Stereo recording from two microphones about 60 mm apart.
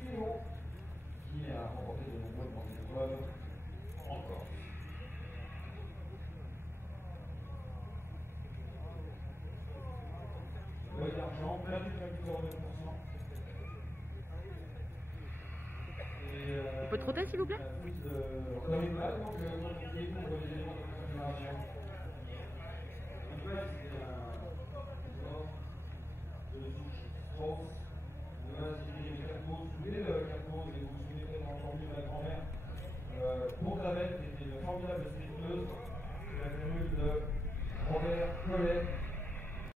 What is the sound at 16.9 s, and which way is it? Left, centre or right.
Speech, right.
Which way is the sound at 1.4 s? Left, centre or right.
Left.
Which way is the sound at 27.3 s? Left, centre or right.
Left.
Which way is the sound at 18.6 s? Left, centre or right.
Left.